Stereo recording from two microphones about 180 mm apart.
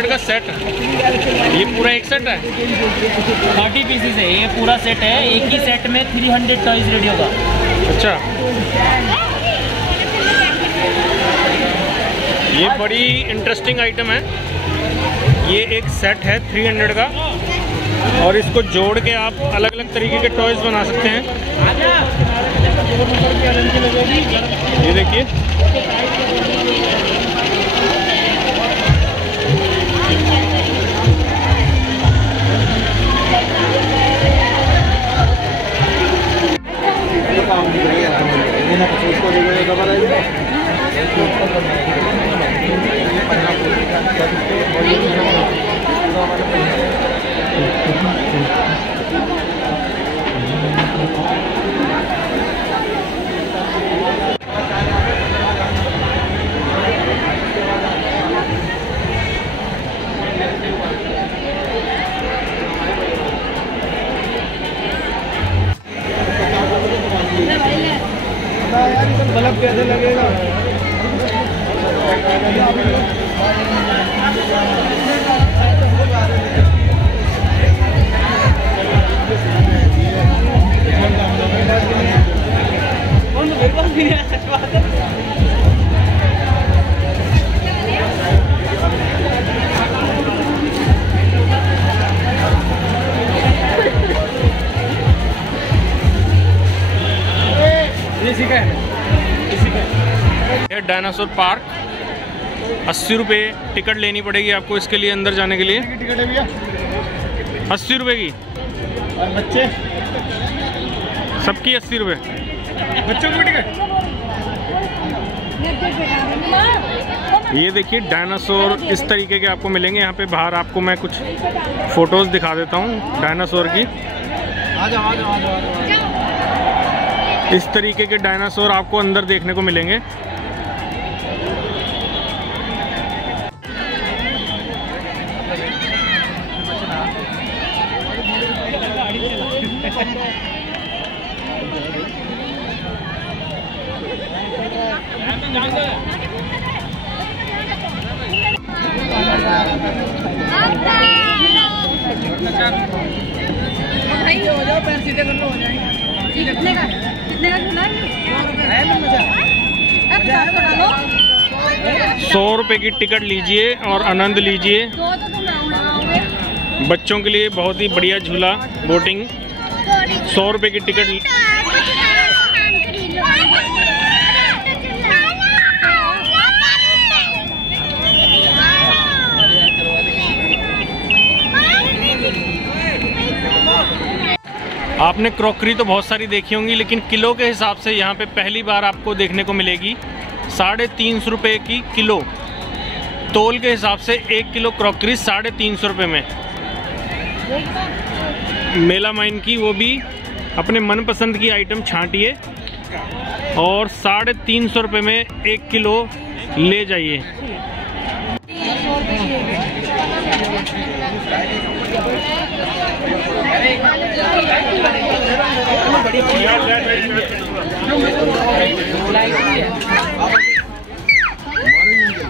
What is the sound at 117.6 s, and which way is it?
Speech, 20° right (ahead or behind).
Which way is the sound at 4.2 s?
Centre (ahead or behind).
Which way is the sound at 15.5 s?
10° right (ahead or behind).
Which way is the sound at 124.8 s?
25° right (ahead or behind).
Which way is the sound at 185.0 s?
Centre (ahead or behind).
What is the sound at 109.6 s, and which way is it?
Speech, 35° right (ahead or behind).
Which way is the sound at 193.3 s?
Centre (ahead or behind).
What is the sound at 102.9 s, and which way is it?
Speech, centre (ahead or behind).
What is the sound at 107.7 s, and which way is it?
Speech, 5° right (ahead or behind).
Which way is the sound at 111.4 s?
10° right (ahead or behind).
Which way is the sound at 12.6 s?
Centre (ahead or behind).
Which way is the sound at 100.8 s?
Centre (ahead or behind).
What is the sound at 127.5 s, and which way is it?
Speech, 20° right (ahead or behind).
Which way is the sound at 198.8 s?
5° left (ahead or behind).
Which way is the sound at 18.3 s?
Centre (ahead or behind).